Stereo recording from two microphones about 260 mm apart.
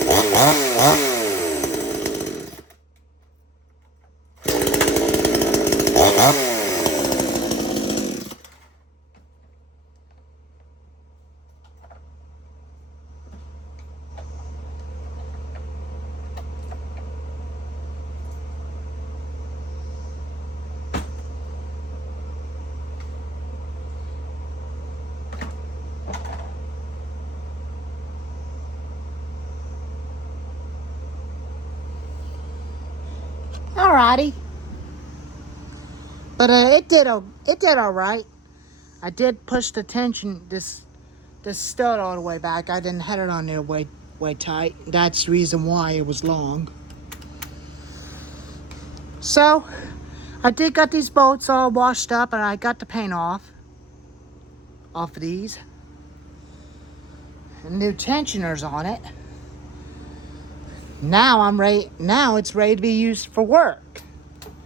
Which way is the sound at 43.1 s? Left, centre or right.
Centre.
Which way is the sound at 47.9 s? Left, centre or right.
Centre.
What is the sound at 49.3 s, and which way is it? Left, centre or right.
Speech, centre.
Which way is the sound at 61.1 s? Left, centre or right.
Centre.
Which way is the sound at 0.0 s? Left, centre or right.
Centre.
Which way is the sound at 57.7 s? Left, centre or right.
Centre.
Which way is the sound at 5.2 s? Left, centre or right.
Centre.